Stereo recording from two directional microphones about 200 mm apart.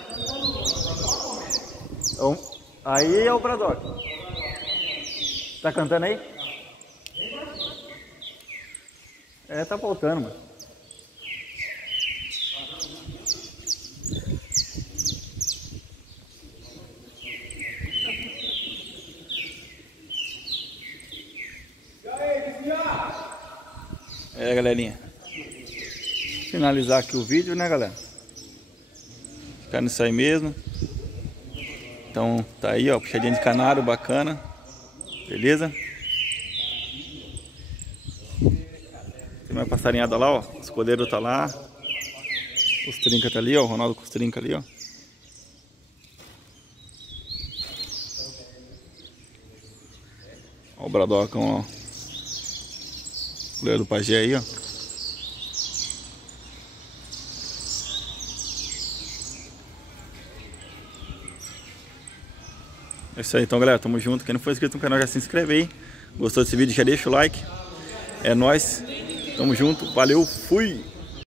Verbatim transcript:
Então, aí é o Obrador. Tá cantando aí? É, tá voltando, mano. É, galerinha. Finalizar aqui o vídeo, né, galera? Ficar nisso aí mesmo. Então, tá aí, ó, puxadinha de canário bacana. Beleza? Tem uma passarinhada lá, ó. O escoleiro tá lá. Os trinca tá ali, ó. O Ronaldo com os trinca ali, ó. Ó o Bradocão, ó. Escoleiro do Pajé aí, ó. É isso aí, então, galera, tamo junto. Quem não for inscrito no canal já se inscreve aí. Gostou desse vídeo, já deixa o like. É nóis. Tamo junto. Valeu, fui!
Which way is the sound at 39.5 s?
10° left (ahead or behind).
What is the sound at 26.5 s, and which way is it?
Speech, 5° left (ahead or behind).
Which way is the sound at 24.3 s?
Centre (ahead or behind).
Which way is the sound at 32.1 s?
Centre (ahead or behind).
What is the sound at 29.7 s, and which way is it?
Speech, centre (ahead or behind).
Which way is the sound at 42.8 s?
5° left (ahead or behind).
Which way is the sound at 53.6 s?
Centre (ahead or behind).